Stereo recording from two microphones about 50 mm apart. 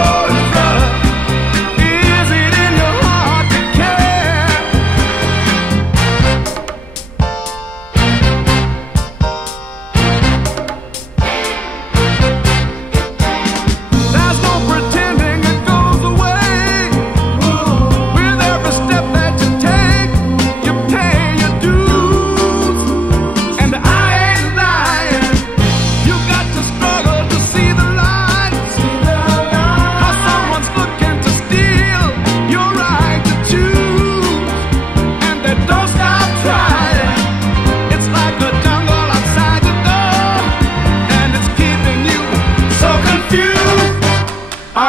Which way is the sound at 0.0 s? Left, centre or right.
Left.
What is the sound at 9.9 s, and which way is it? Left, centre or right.
Music, left.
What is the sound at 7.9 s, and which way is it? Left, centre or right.
Music, left.